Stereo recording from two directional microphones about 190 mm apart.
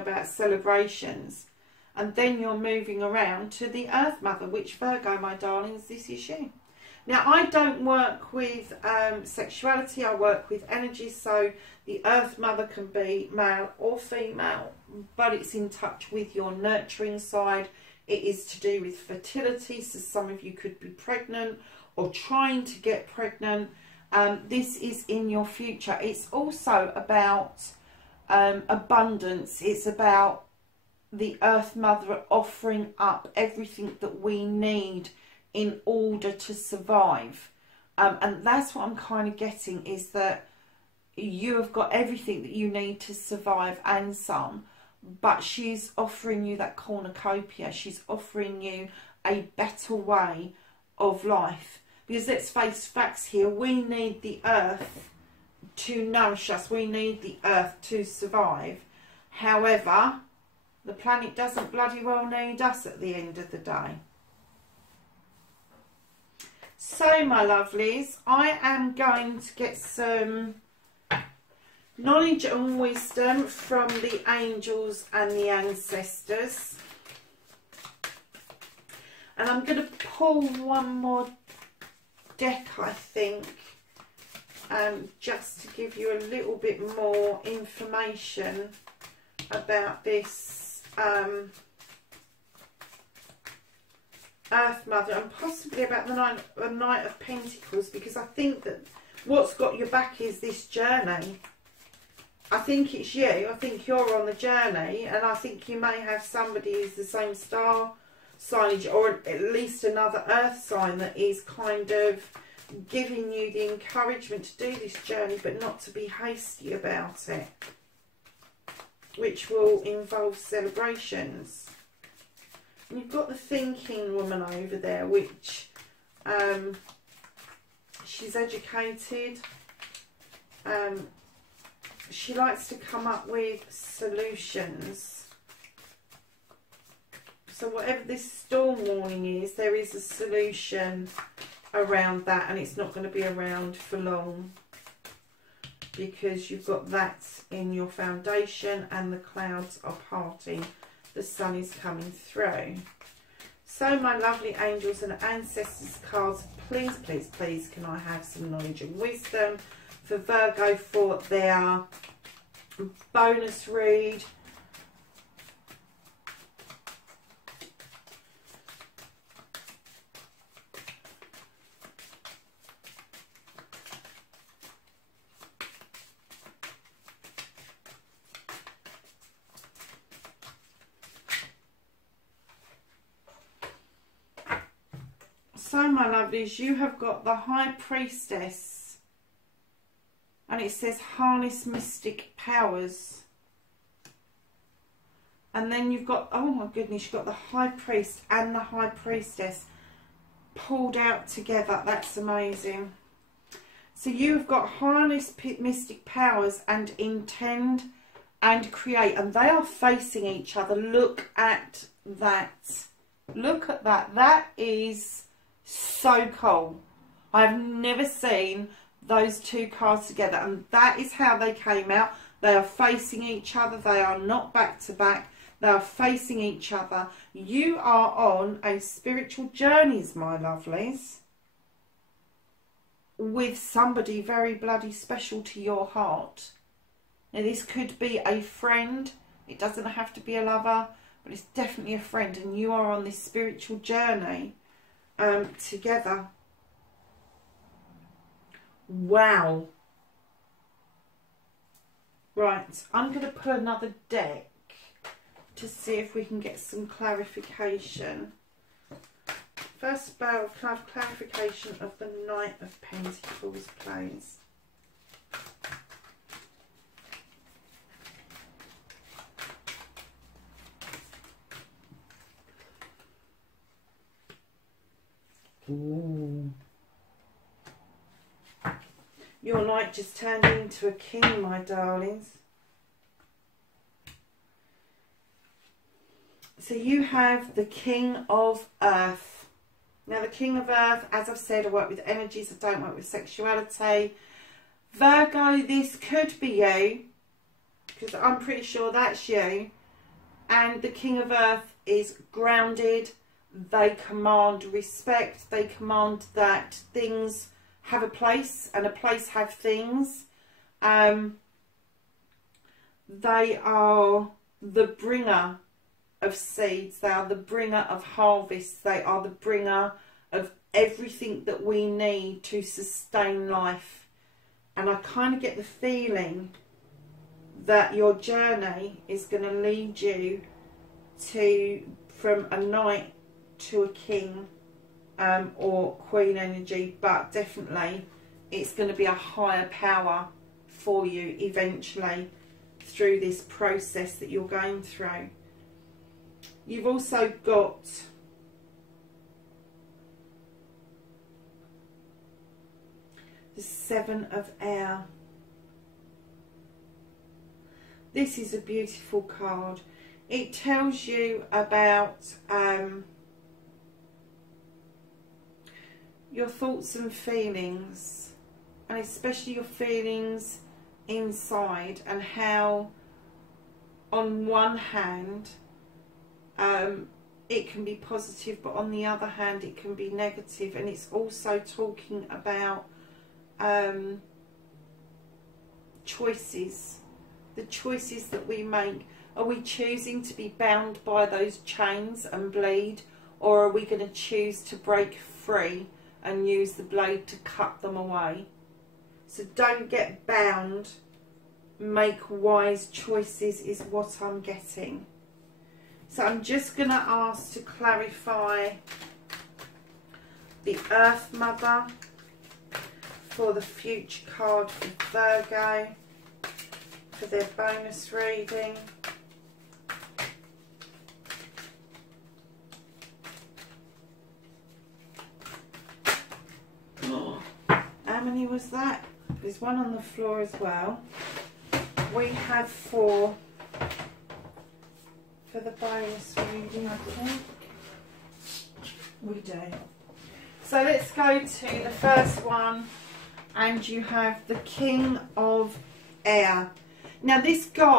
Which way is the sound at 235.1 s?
35° right (ahead or behind).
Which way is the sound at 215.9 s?
30° right (ahead or behind).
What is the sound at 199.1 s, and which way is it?
Speech, 35° right (ahead or behind).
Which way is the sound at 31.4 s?
35° right (ahead or behind).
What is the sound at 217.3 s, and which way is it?
A woman's voice, 30° right (ahead or behind).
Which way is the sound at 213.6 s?
35° right (ahead or behind).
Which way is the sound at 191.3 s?
35° right (ahead or behind).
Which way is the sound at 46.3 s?
30° right (ahead or behind).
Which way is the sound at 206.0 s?
35° right (ahead or behind).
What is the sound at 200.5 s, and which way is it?
Speech, 35° right (ahead or behind).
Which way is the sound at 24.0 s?
40° right (ahead or behind).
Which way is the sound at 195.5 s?
35° right (ahead or behind).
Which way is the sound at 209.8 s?
35° right (ahead or behind).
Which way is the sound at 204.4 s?
35° right (ahead or behind).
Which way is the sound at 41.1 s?
35° right (ahead or behind).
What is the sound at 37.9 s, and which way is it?
A woman's voice, 35° right (ahead or behind).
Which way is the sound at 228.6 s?
35° right (ahead or behind).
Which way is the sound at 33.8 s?
35° right (ahead or behind).